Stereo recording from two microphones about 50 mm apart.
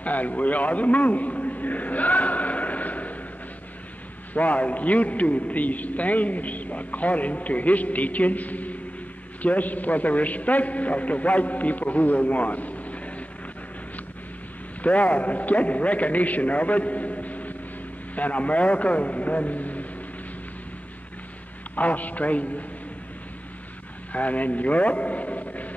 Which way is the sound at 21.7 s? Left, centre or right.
Left.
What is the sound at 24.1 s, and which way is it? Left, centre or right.
Speech, left.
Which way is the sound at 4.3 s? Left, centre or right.
Left.